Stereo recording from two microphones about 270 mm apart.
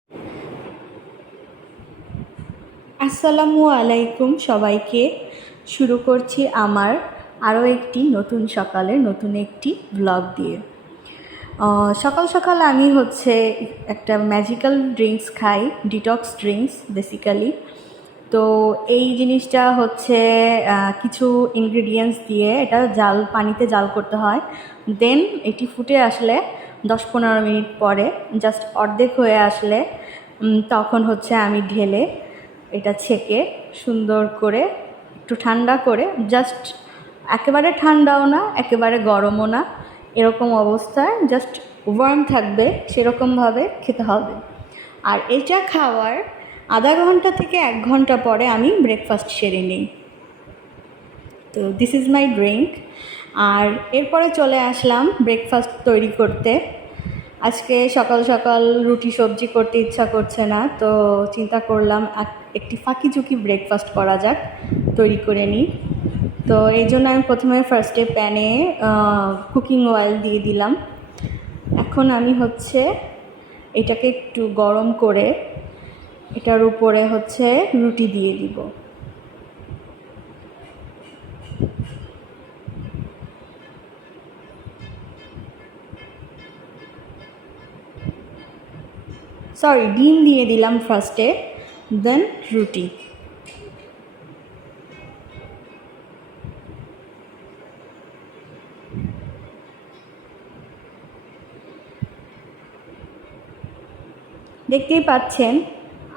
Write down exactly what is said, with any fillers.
আসসালামু আলাইকুম সবাইকে। শুরু করছি আমার আরও একটি নতুন সকালের নতুন একটি ব্লগ দিয়ে। সকাল সকাল আমি হচ্ছে একটা ম্যাজিক্যাল ড্রিঙ্কস খাই, ডিটক্স ড্রিঙ্কস বেসিক্যালি। তো এই জিনিসটা হচ্ছে কিছু ইনগ্রিডিয়েন্টস দিয়ে এটা জাল পানিতে জাল করতে হয়, দেন এটি ফুটে আসলে দশ পনেরো মিনিট পরে জাস্ট অর্ধেক হয়ে আসলে তখন হচ্ছে আমি ঢেলে এটা ছেঁকে সুন্দর করে একটু ঠান্ডা করে, জাস্ট একেবারে ঠান্ডাও না একেবারে গরমও না, এরকম অবস্থায় জাস্ট ওয়ার্ম থাকবে সেরকমভাবে খেতে হবে। আর এটা খাওয়ার আধা ঘন্টা থেকে এক ঘন্টা পরে আমি ব্রেকফাস্ট সেরে নিই। তো দিস ইজ মাই ড্রিঙ্ক। আর এরপরে চলে আসলাম ব্রেকফাস্ট তৈরি করতে। আজকে সকাল সকাল রুটি সবজি করতে ইচ্ছা করছে না, তো চিন্তা করলাম একটি ফাঁকি ঝুঁকি ব্রেকফাস্ট করা যাক, তৈরি করে নিই। তো এই জন্য আমি প্রথমে ফার্স্টে প্যানে কুকিং অয়েল দিয়ে দিলাম। এখন আমি হচ্ছে এটাকে একটু গরম করে এটার উপরে হচ্ছে রুটি দিয়ে দিব। সরি ডিম দিয়ে দিলাম ফার্স্টে, দেন রুটি। দেখতেই পাচ্ছেন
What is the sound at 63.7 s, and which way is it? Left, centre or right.
A woman's voice, centre.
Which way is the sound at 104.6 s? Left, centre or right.
Centre.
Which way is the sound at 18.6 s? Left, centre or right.
Centre.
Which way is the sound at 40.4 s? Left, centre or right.
Centre.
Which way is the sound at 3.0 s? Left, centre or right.
Centre.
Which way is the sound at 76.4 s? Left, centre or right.
Centre.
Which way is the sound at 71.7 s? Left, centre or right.
Centre.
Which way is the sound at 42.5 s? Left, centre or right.
Centre.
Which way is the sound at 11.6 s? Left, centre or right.
Centre.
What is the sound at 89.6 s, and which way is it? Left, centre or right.
A woman's voice, centre.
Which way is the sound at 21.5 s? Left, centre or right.
Centre.